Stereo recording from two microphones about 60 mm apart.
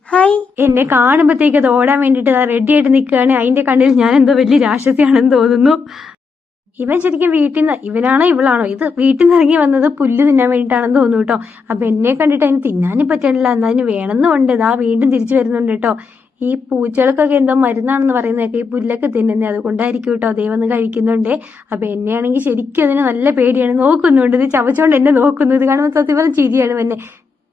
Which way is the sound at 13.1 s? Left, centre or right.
Centre.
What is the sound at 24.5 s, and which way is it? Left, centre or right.
A woman's voice, right.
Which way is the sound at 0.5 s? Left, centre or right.
Right.